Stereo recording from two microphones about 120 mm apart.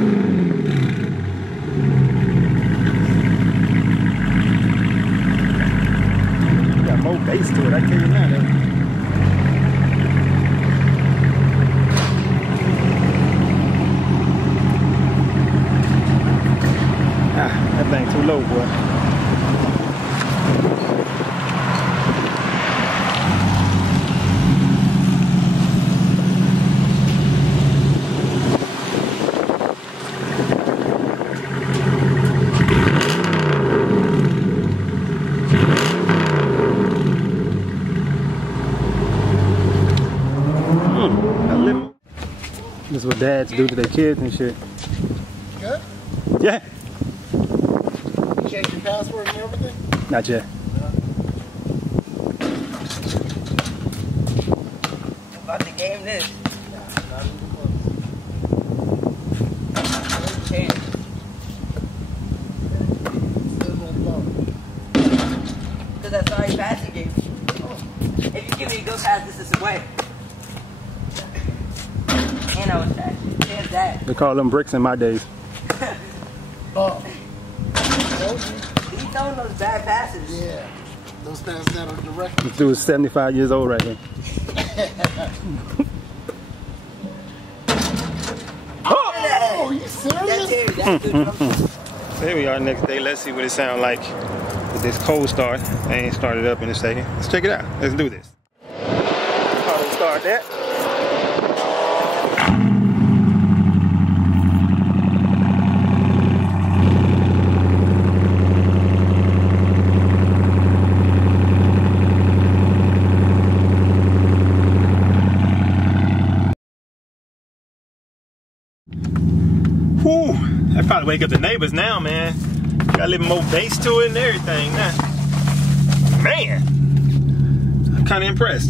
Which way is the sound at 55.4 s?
10° right (ahead or behind).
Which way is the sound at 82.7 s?
15° right (ahead or behind).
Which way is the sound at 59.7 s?
5° left (ahead or behind).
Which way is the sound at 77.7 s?
5° left (ahead or behind).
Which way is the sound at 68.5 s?
20° right (ahead or behind).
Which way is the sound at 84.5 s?
Centre (ahead or behind).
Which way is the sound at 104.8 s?
5° left (ahead or behind).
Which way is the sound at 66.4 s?
5° right (ahead or behind).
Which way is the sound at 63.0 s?
10° right (ahead or behind).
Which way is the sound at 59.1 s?
45° left (ahead or behind).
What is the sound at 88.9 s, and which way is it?
Vehicle, 15° right (ahead or behind).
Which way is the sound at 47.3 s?
35° right (ahead or behind).